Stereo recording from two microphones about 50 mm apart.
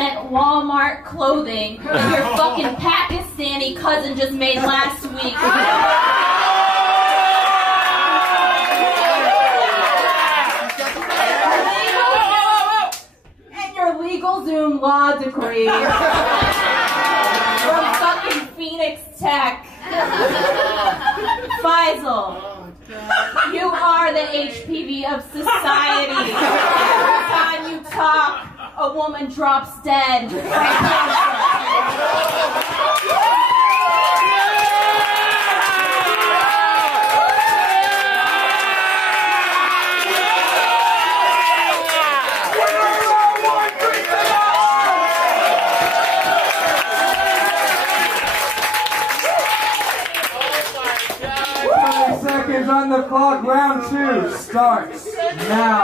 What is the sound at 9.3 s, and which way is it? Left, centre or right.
Run, left.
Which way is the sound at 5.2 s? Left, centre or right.
Left.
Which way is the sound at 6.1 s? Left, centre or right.
Left.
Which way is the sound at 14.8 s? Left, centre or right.
Centre.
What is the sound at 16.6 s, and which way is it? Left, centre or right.
Crowd, centre.